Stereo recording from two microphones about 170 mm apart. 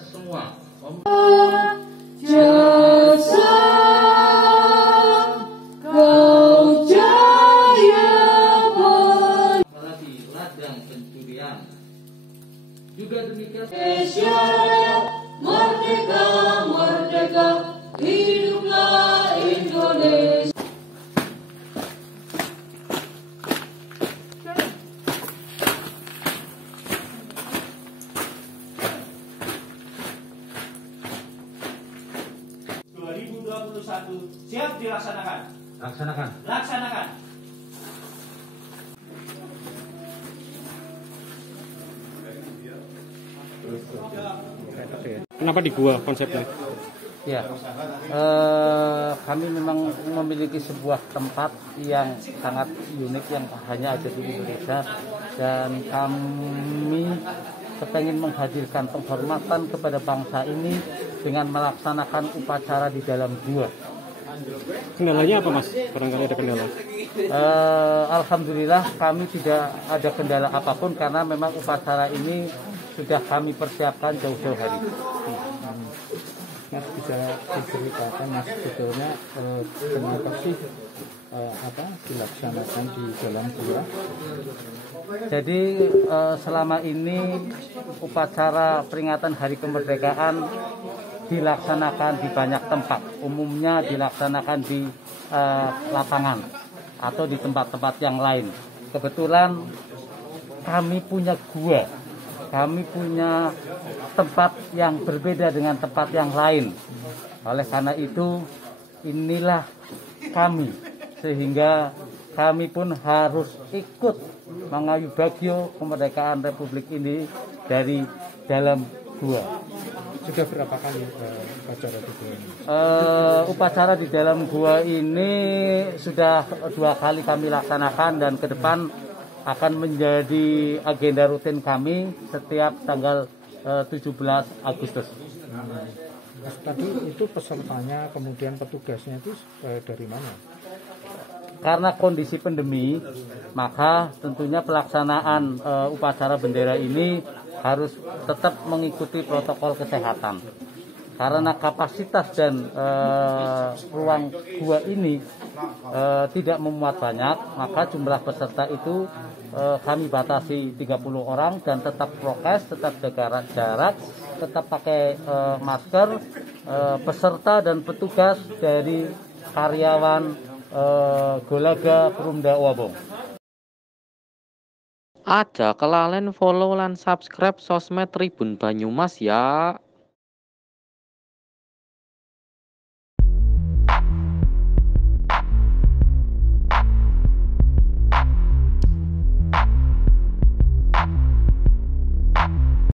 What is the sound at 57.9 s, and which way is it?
A man's voice, 25° left (ahead or behind).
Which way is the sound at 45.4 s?
45° left (ahead or behind).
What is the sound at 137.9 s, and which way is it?
Speech, 65° left (ahead or behind).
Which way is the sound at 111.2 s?
25° left (ahead or behind).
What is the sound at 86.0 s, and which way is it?
Speech, 25° left (ahead or behind).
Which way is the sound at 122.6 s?
30° left (ahead or behind).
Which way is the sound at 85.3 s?
25° left (ahead or behind).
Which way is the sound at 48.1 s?
25° left (ahead or behind).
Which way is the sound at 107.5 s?
25° left (ahead or behind).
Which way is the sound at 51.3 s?
25° left (ahead or behind).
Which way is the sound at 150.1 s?
30° left (ahead or behind).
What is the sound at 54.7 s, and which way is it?
A man's voice, 25° left (ahead or behind).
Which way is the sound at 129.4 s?
20° left (ahead or behind).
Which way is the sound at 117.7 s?
25° left (ahead or behind).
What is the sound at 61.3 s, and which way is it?
A man's voice, 25° left (ahead or behind).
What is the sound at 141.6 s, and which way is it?
Speech, 25° left (ahead or behind).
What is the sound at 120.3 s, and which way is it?
Speech, 70° left (ahead or behind).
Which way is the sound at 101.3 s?
20° left (ahead or behind).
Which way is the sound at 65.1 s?
45° left (ahead or behind).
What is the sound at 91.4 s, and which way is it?
Speech, 25° left (ahead or behind).